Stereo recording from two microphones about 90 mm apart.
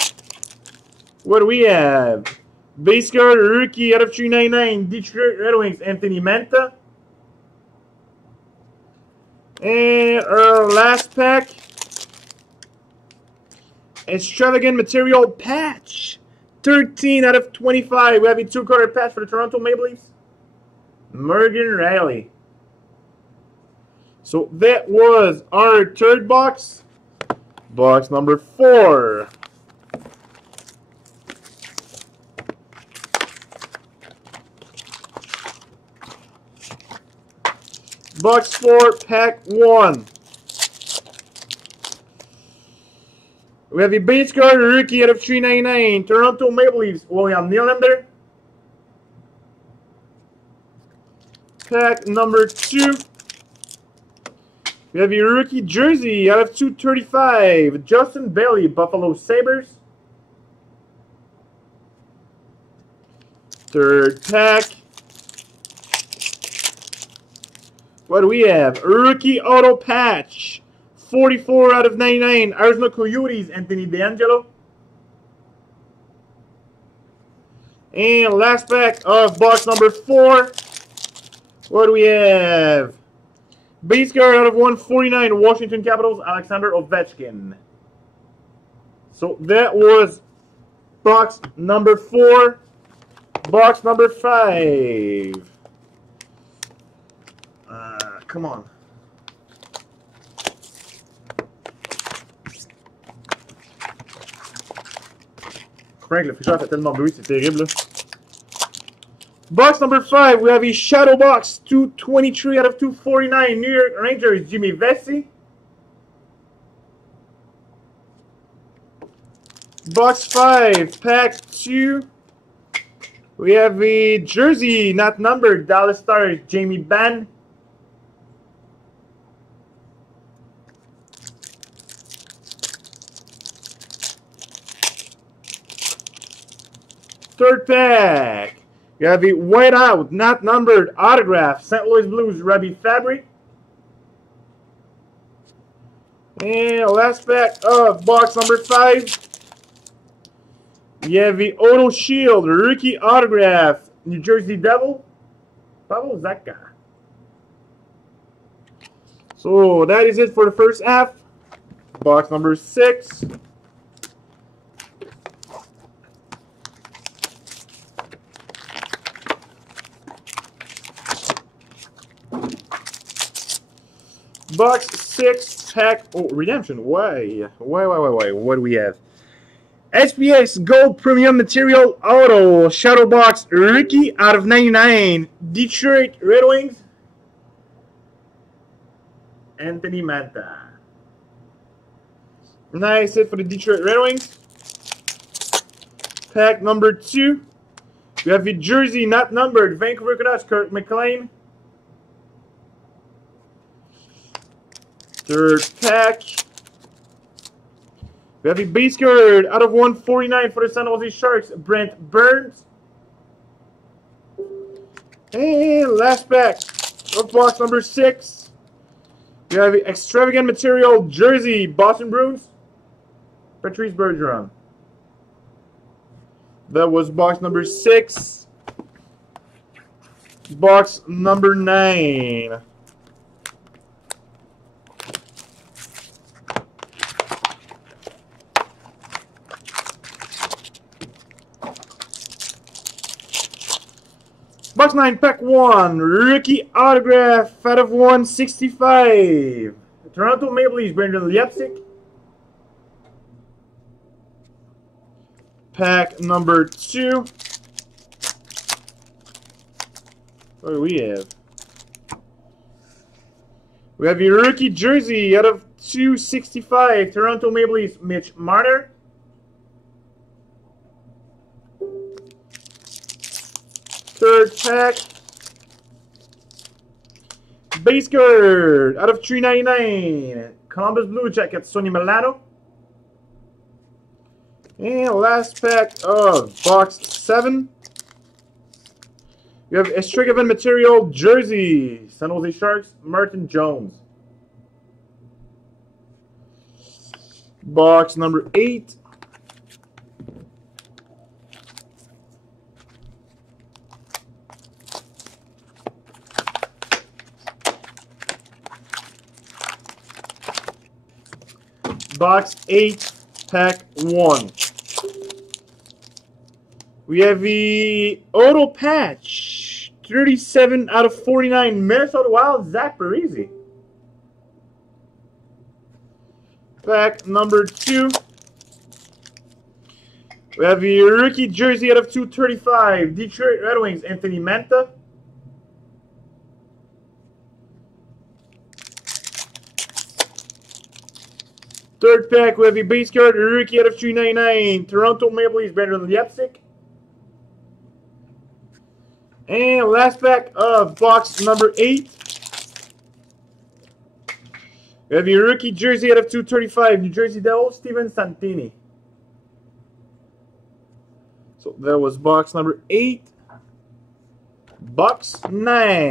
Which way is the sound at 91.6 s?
30° right (ahead or behind).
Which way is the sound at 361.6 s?
15° right (ahead or behind).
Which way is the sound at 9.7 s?
20° right (ahead or behind).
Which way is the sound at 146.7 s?
Centre (ahead or behind).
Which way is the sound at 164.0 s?
5° left (ahead or behind).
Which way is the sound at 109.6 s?
15° right (ahead or behind).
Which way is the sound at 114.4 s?
20° right (ahead or behind).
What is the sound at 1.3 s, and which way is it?
Speech, 15° right (ahead or behind).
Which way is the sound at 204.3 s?
Centre (ahead or behind).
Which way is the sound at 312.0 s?
Centre (ahead or behind).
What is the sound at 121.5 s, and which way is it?
Speech, 15° right (ahead or behind).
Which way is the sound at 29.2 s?
Centre (ahead or behind).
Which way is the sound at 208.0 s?
15° right (ahead or behind).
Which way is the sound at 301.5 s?
5° left (ahead or behind).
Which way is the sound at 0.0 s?
5° right (ahead or behind).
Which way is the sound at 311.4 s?
45° right (ahead or behind).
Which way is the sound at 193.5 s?
5° right (ahead or behind).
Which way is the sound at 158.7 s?
5° left (ahead or behind).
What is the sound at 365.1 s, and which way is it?
A man's voice, 15° right (ahead or behind).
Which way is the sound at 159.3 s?
20° right (ahead or behind).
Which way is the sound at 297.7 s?
20° right (ahead or behind).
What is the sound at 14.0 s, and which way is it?
Speech, 15° right (ahead or behind).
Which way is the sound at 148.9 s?
10° right (ahead or behind).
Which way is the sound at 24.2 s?
15° right (ahead or behind).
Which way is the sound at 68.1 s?
15° right (ahead or behind).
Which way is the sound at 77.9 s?
15° right (ahead or behind).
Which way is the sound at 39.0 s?
15° right (ahead or behind).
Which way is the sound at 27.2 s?
5° left (ahead or behind).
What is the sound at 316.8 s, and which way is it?
Speech, 10° right (ahead or behind).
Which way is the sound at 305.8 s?
5° left (ahead or behind).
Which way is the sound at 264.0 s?
15° right (ahead or behind).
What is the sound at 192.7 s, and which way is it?
Speech, 15° right (ahead or behind).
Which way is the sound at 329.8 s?
15° right (ahead or behind).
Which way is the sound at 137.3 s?
15° right (ahead or behind).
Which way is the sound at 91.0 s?
30° right (ahead or behind).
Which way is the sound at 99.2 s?
10° right (ahead or behind).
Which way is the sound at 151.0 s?
15° right (ahead or behind).